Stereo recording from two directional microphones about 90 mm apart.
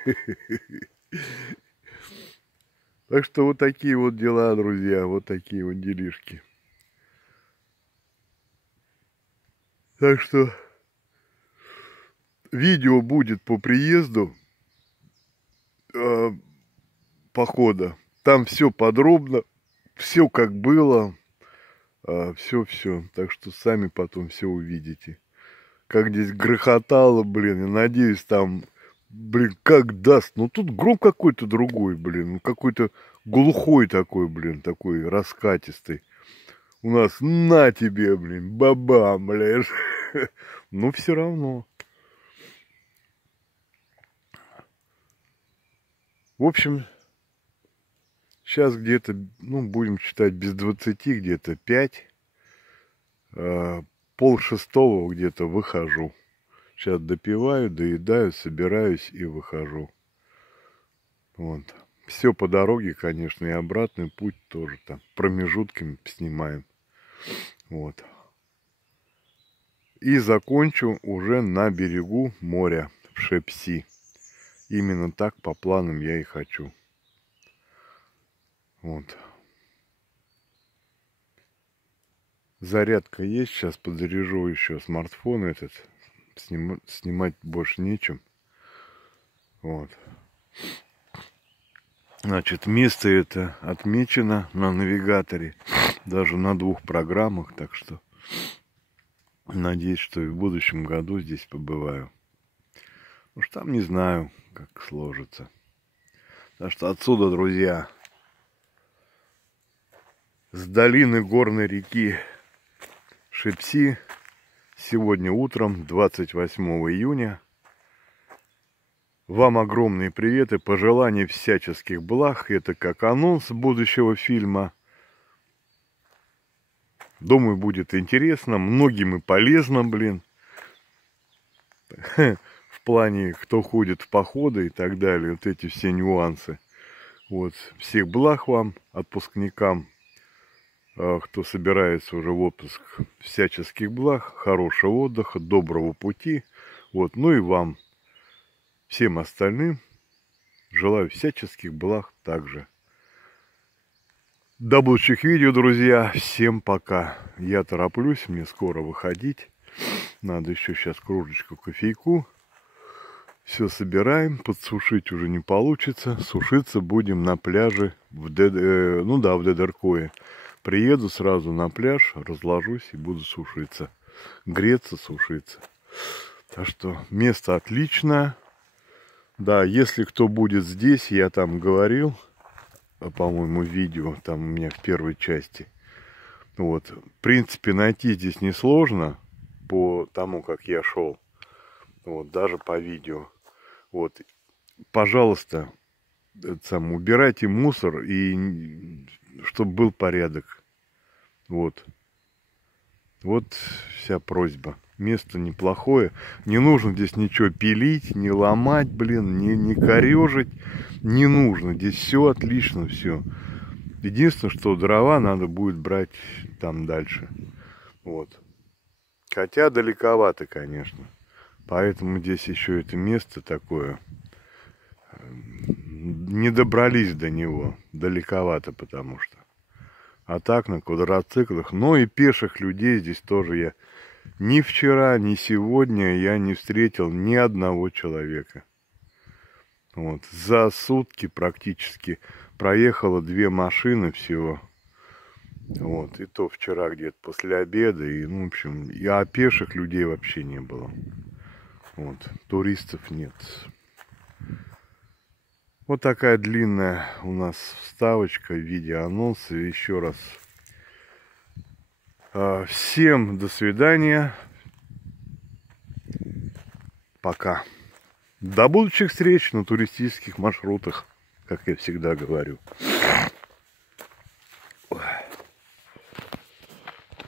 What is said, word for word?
Так что вот такие вот дела, друзья, вот такие вот делишки. Так что видео будет по приезду э, похода. Там все подробно, все как было, э, все-все. Так что сами потом все увидите. Как здесь грохотало, блин, я надеюсь, там, блин, как даст. Ну тут гром какой-то другой, блин, какой-то глухой такой, блин, такой раскатистый. У нас на тебе, блин, бабам, блин. Но все равно. В общем, сейчас где-то, ну, будем считать без двадцати, где-то пять, э, пол шестого где-то выхожу. Сейчас допиваю, доедаю, собираюсь и выхожу. Вот. Все по дороге, конечно, и обратный путь тоже там промежутками снимаем. Вот. И закончу уже на берегу моря в Шепси. Именно так по планам я и хочу. Вот. Зарядка есть. Сейчас подзаряжу еще смартфон этот. Сним... Снимать больше нечем. Вот. Значит, место это отмечено на навигаторе. Даже на двух программах. Так что надеюсь, что и в будущем году здесь побываю. Уж там не знаю, как сложится. Так что отсюда, друзья, с долины горной реки Шепси, сегодня утром, двадцать восьмого июня, вам огромные приветы, пожелания всяческих благ. Это как анонс будущего фильма. Думаю, будет интересно, многим и полезно, блин. В плане, кто ходит в походы и так далее, вот эти все нюансы. Вот, всех благ вам, отпускникам, кто собирается уже в отпуск, всяческих благ, хорошего отдыха, доброго пути. Вот, ну и вам, всем остальным, желаю всяческих благ также. До будущих видео, друзья. Всем пока. Я тороплюсь, мне скоро выходить. Надо еще сейчас кружечку кофейку. Все собираем, подсушить уже не получится. Сушиться будем на пляже, в Дед... ну да, в Дедеркое. Приеду сразу на пляж, разложусь и буду сушиться. Греться, сушиться. Так что место отличное. Да, если кто будет здесь, я там говорил, по-моему, видео, там у меня в первой части. Вот. В принципе, найти здесь несложно по тому, как я шел. Вот, даже по видео. Вот. Пожалуйста, сам, убирайте мусор, и чтобы был порядок. Вот. Вот вся просьба. Место неплохое. Не нужно здесь ничего пилить, не ломать, блин, не, не корежить. Не нужно. Здесь все отлично, все. Единственное, что дрова надо будет брать там дальше. Вот. Хотя далековато, конечно. Поэтому здесь еще это место такое. Не добрались до него. Далековато, потому что. А так на квадроциклах. Но и пеших людей здесь тоже я ни вчера, ни сегодня я не встретил ни одного человека. Вот. За сутки практически проехало две машины всего. Вот. И то вчера где-то после обеда. И, ну, в общем, и, а пеших людей вообще не было. Вот. Туристов нет. Вот такая длинная у нас вставочка в виде анонса. Еще раз. Всем до свидания. Пока. До будущих встреч на туристических маршрутах, как я всегда говорю.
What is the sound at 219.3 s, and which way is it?
Speech, 40° left (ahead or behind).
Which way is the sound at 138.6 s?
20° left (ahead or behind).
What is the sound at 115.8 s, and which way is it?
Speech, 35° left (ahead or behind).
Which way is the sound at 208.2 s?
35° left (ahead or behind).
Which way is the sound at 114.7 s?
35° left (ahead or behind).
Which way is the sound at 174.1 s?
50° left (ahead or behind).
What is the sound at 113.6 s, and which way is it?
Speech, 35° left (ahead or behind).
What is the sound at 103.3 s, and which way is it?
Speech, 20° left (ahead or behind).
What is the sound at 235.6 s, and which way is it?
Speech, 20° left (ahead or behind).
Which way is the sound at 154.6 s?
20° left (ahead or behind).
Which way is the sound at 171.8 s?
35° left (ahead or behind).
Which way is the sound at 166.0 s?
55° left (ahead or behind).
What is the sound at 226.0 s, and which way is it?
Speech, 30° left (ahead or behind).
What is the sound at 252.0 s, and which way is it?
Speech, 40° left (ahead or behind).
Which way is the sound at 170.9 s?
60° left (ahead or behind).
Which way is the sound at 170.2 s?
35° left (ahead or behind).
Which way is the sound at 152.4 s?
20° left (ahead or behind).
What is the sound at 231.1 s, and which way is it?
Speech, 35° left (ahead or behind).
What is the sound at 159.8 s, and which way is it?
Sniff, 20° left (ahead or behind).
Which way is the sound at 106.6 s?
35° left (ahead or behind).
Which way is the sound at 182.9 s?
50° left (ahead or behind).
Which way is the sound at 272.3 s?
45° left (ahead or behind).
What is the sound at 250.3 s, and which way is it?
Speech, 35° left (ahead or behind).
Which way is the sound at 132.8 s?
20° left (ahead or behind).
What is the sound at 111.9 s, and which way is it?
Speech, 20° left (ahead or behind).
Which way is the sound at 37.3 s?
50° left (ahead or behind).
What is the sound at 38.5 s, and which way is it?
Speech, 65° left (ahead or behind).